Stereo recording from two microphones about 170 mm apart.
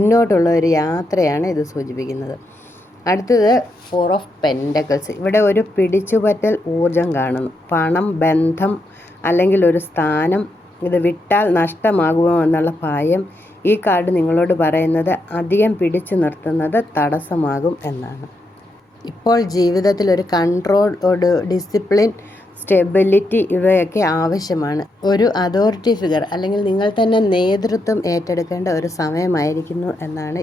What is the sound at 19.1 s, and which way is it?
A woman's voice, 20° left (ahead or behind).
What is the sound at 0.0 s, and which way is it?
Speech, 15° left (ahead or behind).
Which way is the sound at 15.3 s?
10° left (ahead or behind).